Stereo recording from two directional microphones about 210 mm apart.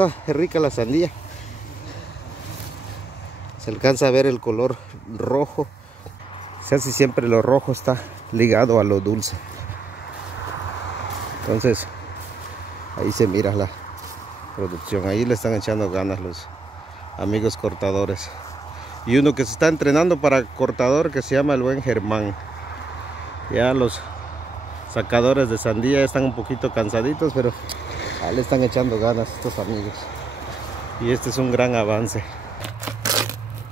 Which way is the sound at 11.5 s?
10° right (ahead or behind).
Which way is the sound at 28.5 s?
20° right (ahead or behind).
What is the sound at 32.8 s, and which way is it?
Crunch, 15° right (ahead or behind).